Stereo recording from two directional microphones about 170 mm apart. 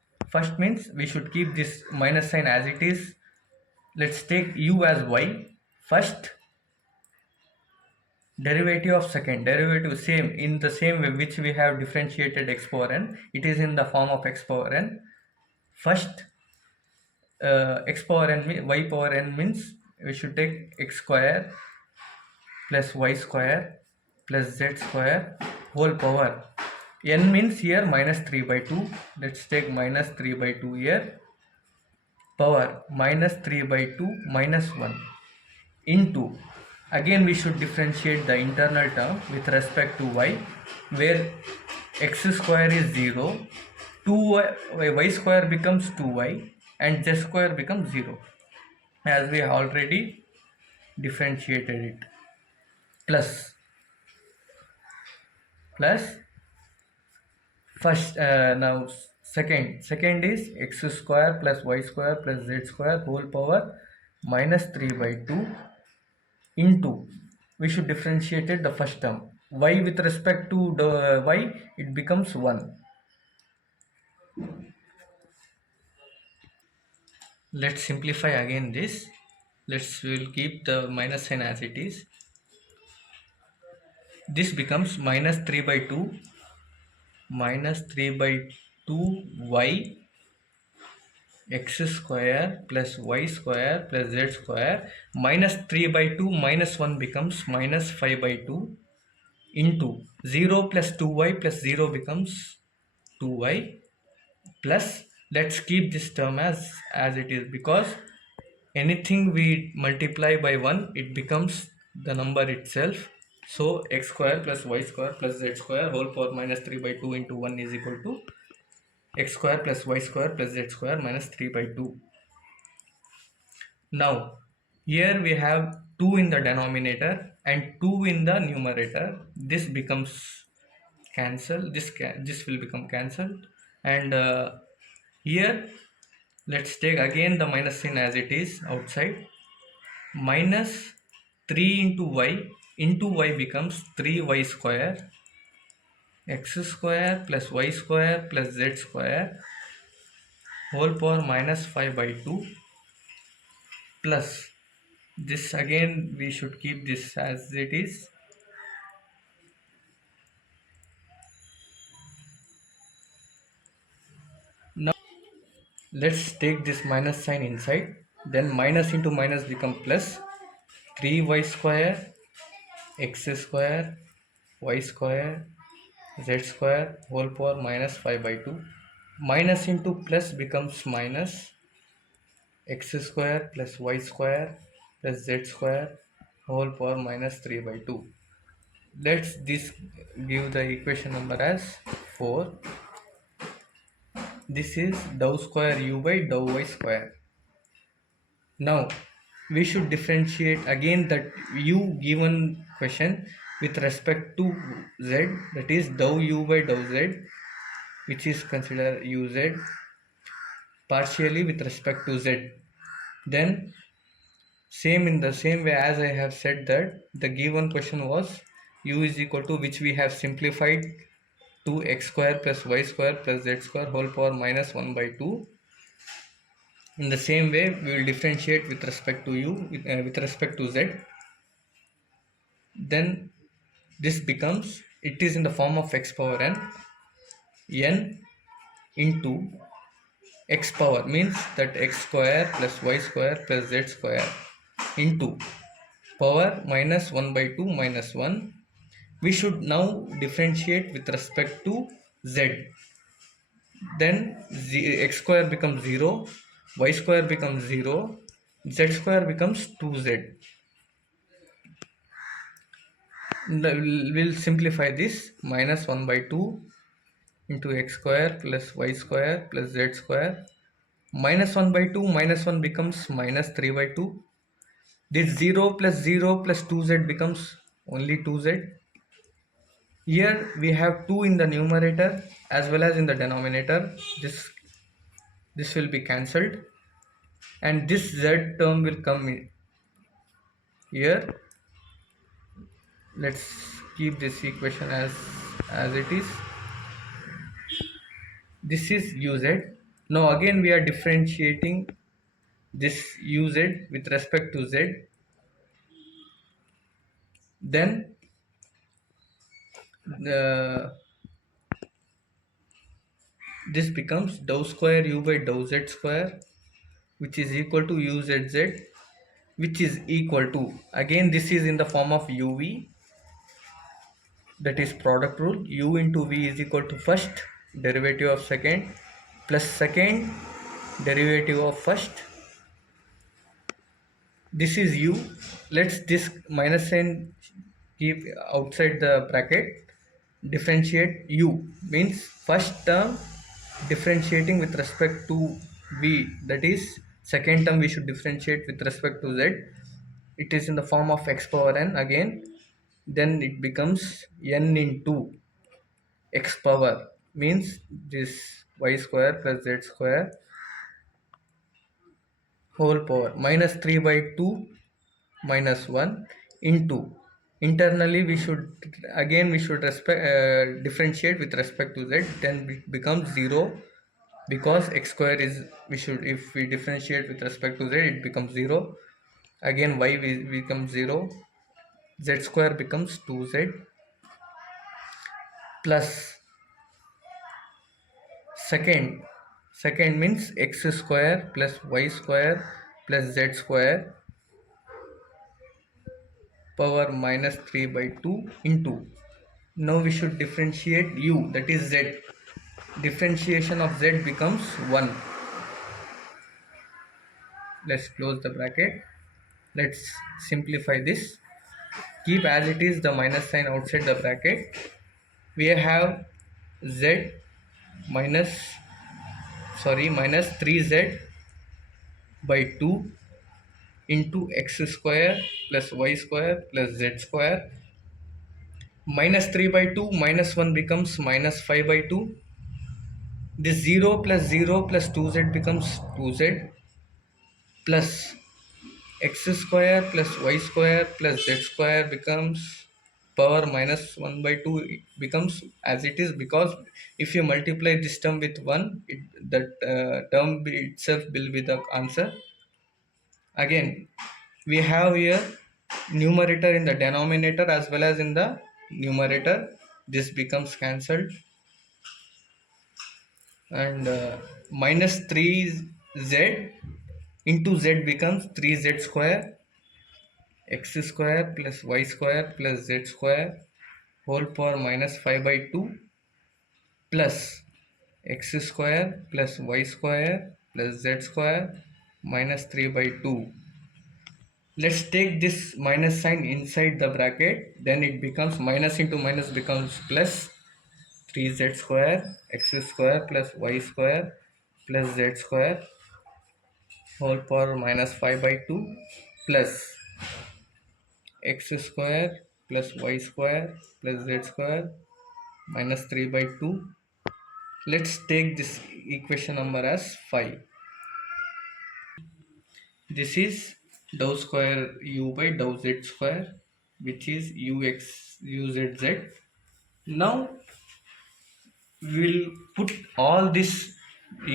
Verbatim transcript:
First means we should keep this minus sign as it is. Let's take u as y. First, derivative of second, derivative same in the same way which we have differentiated x power n, it is in the form of x power n. First, uh, x power n, y power n means we should take x square plus y square plus z square whole power. N means here minus three by two. Let's take minus three by two here. Power minus three by two minus one into, again we should differentiate the internal term with respect to y, where x square is zero, two y, y square becomes two y and z square becomes zero, as we have already differentiated it. Plus plus first uh, now second second is x square plus y square plus z square whole power minus three by two into, we should differentiate it the first term, y with respect to the y it becomes one. Let's simplify again this. Let's we'll keep the minus sign as it is. This becomes minus three by two minus three by two y x square plus y square plus z square minus three by two minus one becomes minus five by two into zero plus two y plus zero becomes two y plus, let's keep this term as as it is, because anything we multiply by one it becomes the number itself. So x square plus y square plus z square whole power minus three by two into one is equal to x square plus y square plus z square minus three by two. Now here we have two in the denominator and two in the numerator. This becomes cancelled, this can this will become cancelled, and uh, here let's take again the minus sign as it is outside. Minus three into y into y becomes three y square x square plus y square plus z square whole power minus five by two plus this, again we should keep this as it is, now let's take this minus sign inside, then minus into minus become plus, three y square x square y square z square whole power minus five by two, minus into plus becomes minus x square plus y square plus z square whole power minus three by two. Let's this give the equation number as four. This is dou square u by dou y square. Now we should differentiate again that u given question with respect to z, that is dou u by dou z, which is considered uz, partially with respect to z. Then same in the same way as I have said that the given question was u is equal to, which we have simplified to x square plus y square plus z square whole power minus one by two. In the same way we will differentiate with respect to u with, uh, with respect to z. Then this becomes, it is in the form of x power n, n into x power means that x square plus y square plus z square into power minus one by two minus one. We should now differentiate with respect to z. Then z, x square becomes zero, y square becomes zero, z square becomes two z. We'll simplify this, minus one by two into x square plus y square plus z square. Minus one by two, minus one becomes minus three by two. This zero plus zero plus two z becomes only two z. Here we have two in the numerator as well as in the denominator. This, this will be cancelled and this z term will come in here. Let's keep this equation as, as it is. This is uz. Now again we are differentiating this uz with respect to z. Then the this becomes dou square u by dou z square, which is equal to uzz, which is equal to, again this is in the form of uv, that is product rule. U into v is equal to first derivative of second plus second derivative of first. This is u. Let's this minus sign keep outside the bracket. Differentiate u means first term differentiating with respect to v, that is second term we should differentiate with respect to z. It is in the form of x power n again. Then it becomes n into x power, means this y square plus z square whole power minus three by two minus one into, internally we should again we should respect uh, differentiate with respect to z. Then it becomes zero because x square is, we should, if we differentiate with respect to z it becomes zero. Again y becomes zero, z square becomes two z plus second second means x square plus y square plus z square power minus three by two into, now we should differentiate u, that is z. Differentiation of z becomes one. Let's close the bracket. Let's simplify this. Keep as it is the minus sign outside the bracket. We have z minus sorry minus three z by two into x square plus y square plus z square. Minus three by two, minus one becomes minus five by two. This zero plus zero plus two z becomes two z plus x square plus y square plus z square becomes power minus one by two, becomes as it is, because if you multiply this term with one, it, that uh, term itself will be the answer. Again we have here numerator in the denominator as well as in the numerator. This becomes cancelled and uh, minus three z into z becomes three z square, x square plus y square plus z square whole power minus five by two plus x square plus y square plus z square minus three by two. Let's take this minus sign inside the bracket, then it becomes minus into minus becomes plus three z square, x square plus y square plus z square whole power minus five by two plus x square plus y square plus z square minus three by two. Let's take this equation number as five. This is dou square u by dou z square, which is ux uzz. Now we will put all this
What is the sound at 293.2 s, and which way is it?
Speech, 90° right.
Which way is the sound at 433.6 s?
90° right.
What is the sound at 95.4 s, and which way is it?
Speech, 75° right (ahead or behind).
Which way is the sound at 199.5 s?
90° right.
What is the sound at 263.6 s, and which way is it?
Speech, 90° right.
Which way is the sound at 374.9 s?
85° right.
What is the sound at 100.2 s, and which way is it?
Speech, 80° right.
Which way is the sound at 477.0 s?
75° right (ahead or behind).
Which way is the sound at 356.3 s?
90° right.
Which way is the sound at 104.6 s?
70° right (ahead or behind).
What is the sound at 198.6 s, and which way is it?
Speech, 80° right.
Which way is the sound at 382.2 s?
90° right.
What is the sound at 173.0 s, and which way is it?
Speech, 65° right (ahead or behind).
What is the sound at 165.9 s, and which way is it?
Speech, 65° right (ahead or behind).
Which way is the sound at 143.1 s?
70° right (ahead or behind).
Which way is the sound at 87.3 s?
75° right (ahead or behind).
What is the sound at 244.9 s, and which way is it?
Speech, 90° right.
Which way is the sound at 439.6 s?
80° right.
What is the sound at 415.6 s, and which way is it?
Speech, 90° right.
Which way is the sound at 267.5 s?
90° right.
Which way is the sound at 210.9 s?
80° right.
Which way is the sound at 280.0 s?
90° right.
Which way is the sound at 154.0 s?
65° right (ahead or behind).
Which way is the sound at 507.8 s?
65° right (ahead or behind).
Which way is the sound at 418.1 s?
90° right.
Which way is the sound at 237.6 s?
75° right (ahead or behind).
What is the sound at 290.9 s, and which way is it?
Speech, 90° right.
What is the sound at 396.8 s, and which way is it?
Speech, 90° right.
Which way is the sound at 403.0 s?
90° right.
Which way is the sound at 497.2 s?
65° right (ahead or behind).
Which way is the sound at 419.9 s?
90° right.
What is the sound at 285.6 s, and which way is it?
Speech, 90° right.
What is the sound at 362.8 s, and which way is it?
Speech, 90° right.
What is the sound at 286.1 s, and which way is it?
Speech, 90° right.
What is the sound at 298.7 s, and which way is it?
Speech, 90° right.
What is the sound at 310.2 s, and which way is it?
Speech, 90° right.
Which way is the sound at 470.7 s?
90° right.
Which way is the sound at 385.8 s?
90° right.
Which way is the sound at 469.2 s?
85° right.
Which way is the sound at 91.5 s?
65° right (ahead or behind).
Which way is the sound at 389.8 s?
85° right.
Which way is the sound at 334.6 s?
90° right.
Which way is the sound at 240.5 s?
75° right (ahead or behind).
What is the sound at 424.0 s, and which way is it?
Speech, 80° right.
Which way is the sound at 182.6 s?
60° right (ahead or behind).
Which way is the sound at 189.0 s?
60° right (ahead or behind).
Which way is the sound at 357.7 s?
90° right.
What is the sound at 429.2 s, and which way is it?
Speech, 90° right.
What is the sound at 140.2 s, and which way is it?
Speech, 65° right (ahead or behind).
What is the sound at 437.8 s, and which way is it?
Speech, 90° right.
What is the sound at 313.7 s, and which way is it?
Speech, 90° right.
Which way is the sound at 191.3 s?
60° right (ahead or behind).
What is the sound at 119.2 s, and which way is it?
Speech, 60° right (ahead or behind).